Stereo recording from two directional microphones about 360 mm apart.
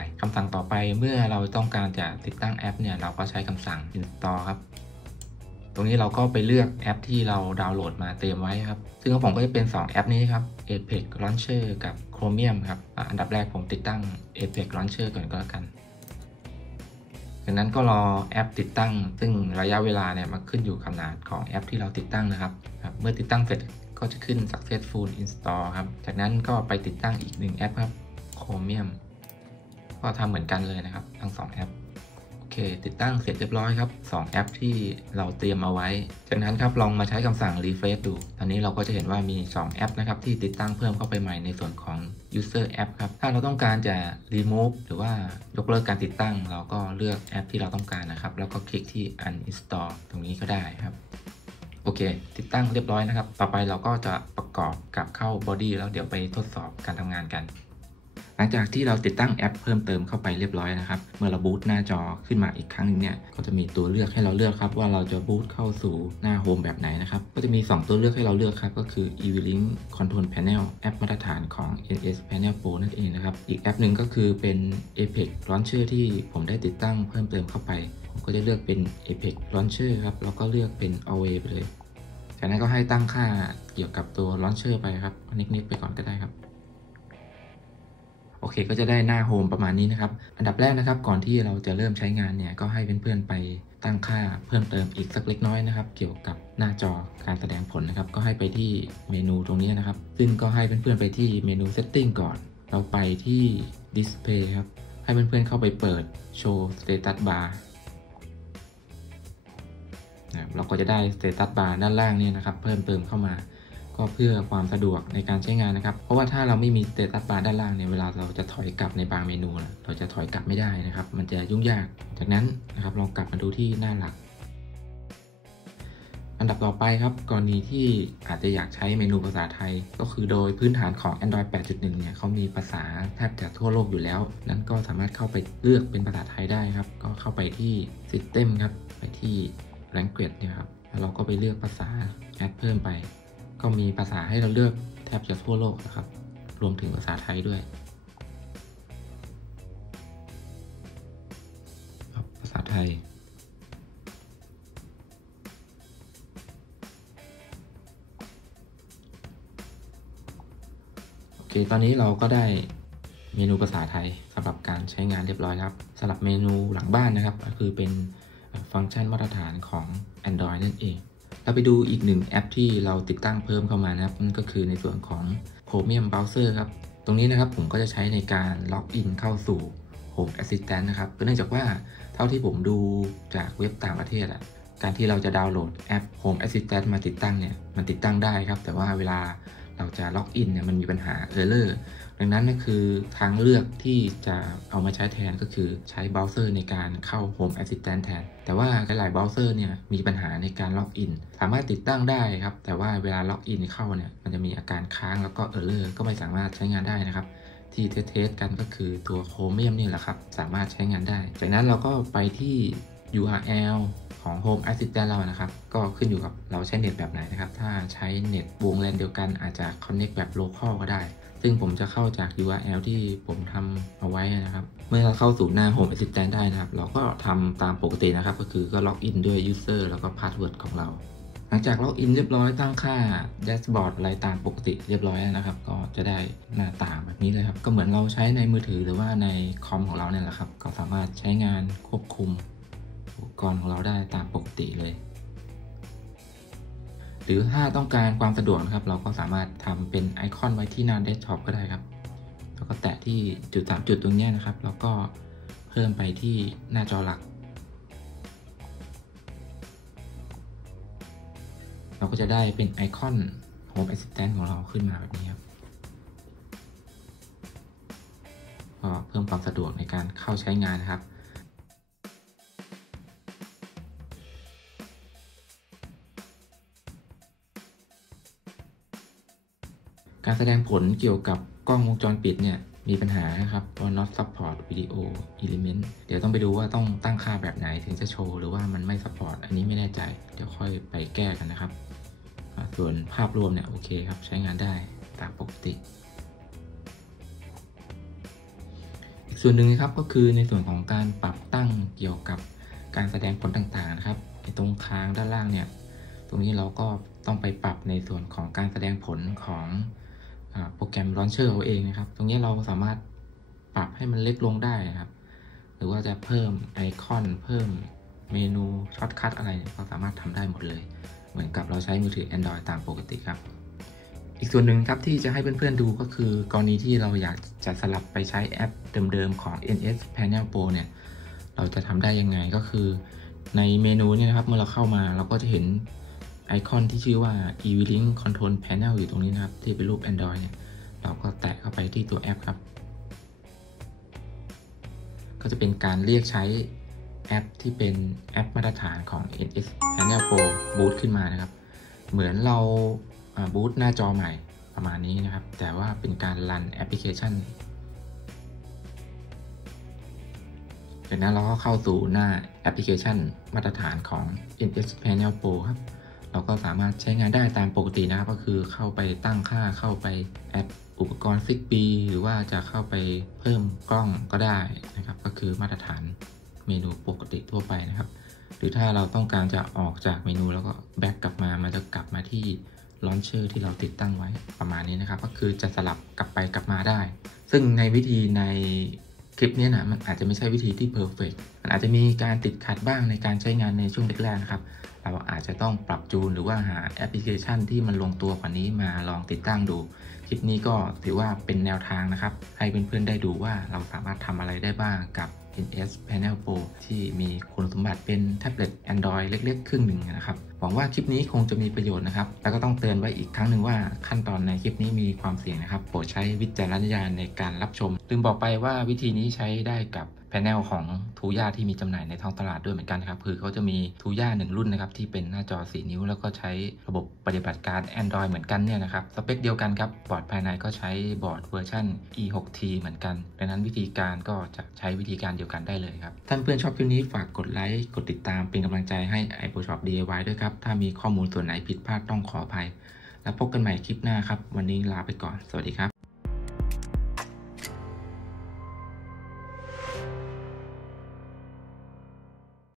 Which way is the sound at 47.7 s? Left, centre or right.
Centre.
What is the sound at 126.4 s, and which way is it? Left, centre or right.
Speech, centre.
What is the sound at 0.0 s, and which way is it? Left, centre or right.
Speech, centre.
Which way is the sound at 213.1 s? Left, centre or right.
Centre.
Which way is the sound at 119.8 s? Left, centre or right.
Centre.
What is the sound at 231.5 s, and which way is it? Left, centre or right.
Speech, centre.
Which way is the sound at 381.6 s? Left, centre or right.
Centre.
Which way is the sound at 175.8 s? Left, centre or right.
Centre.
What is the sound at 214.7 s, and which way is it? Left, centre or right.
Speech, centre.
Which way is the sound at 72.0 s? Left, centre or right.
Centre.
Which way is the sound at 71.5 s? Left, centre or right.
Centre.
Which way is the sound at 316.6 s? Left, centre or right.
Centre.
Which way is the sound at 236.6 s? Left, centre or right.
Centre.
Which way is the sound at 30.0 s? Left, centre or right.
Centre.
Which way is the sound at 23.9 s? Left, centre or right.
Centre.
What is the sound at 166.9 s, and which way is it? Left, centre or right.
Speech, centre.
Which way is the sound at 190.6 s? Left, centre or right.
Centre.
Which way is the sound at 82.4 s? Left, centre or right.
Centre.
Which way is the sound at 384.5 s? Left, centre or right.
Centre.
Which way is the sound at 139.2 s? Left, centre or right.
Centre.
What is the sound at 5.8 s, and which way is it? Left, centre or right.
Speech, centre.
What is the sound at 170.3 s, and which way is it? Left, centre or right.
Speech, centre.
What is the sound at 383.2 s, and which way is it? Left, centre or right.
Speech, centre.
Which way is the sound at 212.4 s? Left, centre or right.
Left.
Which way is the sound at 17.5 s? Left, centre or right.
Centre.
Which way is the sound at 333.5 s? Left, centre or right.
Centre.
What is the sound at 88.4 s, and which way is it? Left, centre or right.
Speech, centre.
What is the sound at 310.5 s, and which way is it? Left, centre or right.
Speech, centre.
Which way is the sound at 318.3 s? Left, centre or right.
Centre.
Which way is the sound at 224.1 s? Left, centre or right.
Centre.